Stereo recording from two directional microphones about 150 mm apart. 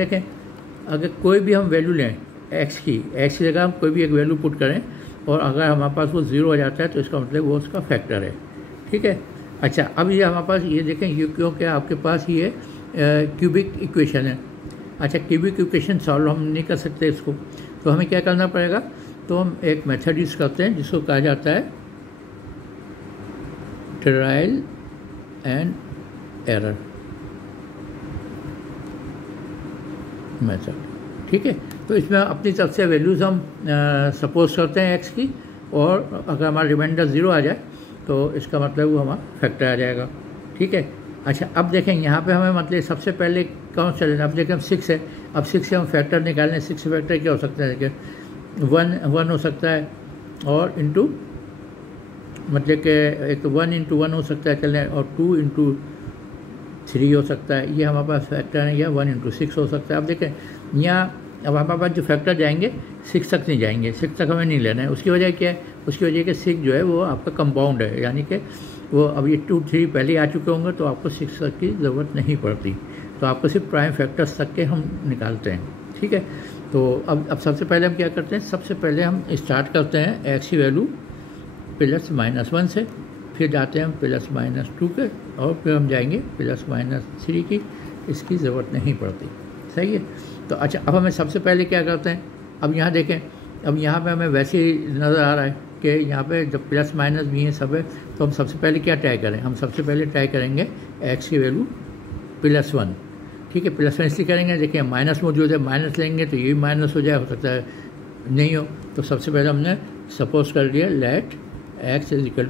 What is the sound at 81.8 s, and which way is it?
Speech, 30° left (ahead or behind).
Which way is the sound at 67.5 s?
10° left (ahead or behind).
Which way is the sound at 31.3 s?
25° left (ahead or behind).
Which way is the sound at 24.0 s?
30° left (ahead or behind).